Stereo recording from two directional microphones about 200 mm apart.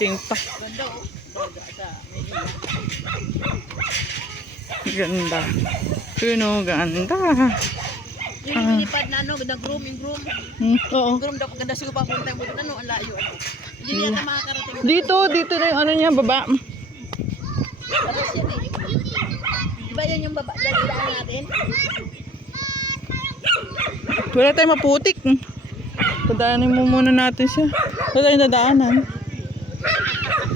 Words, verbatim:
Pa. Ganda. Yun o, ganda. Yung uh, minipad na ano, ganda groom, yung groom. Hmm, oo. Groom daw, ganda siguro pa punta yung ano, ang layo. Ano. Hindi niya ata makakarating. Dito, dito na yung ano niya, baba. Alas yan eh. Diba yan yung baba, dalilaan natin? Wala tayong maputik. Dadaanin mo muna natin siya. Wala tayong dadaanan.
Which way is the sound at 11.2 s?
45° left (ahead or behind).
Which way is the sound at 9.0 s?
40° left (ahead or behind).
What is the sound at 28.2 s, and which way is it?
A man's voice, 30° left (ahead or behind).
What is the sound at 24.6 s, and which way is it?
Speech, 25° left (ahead or behind).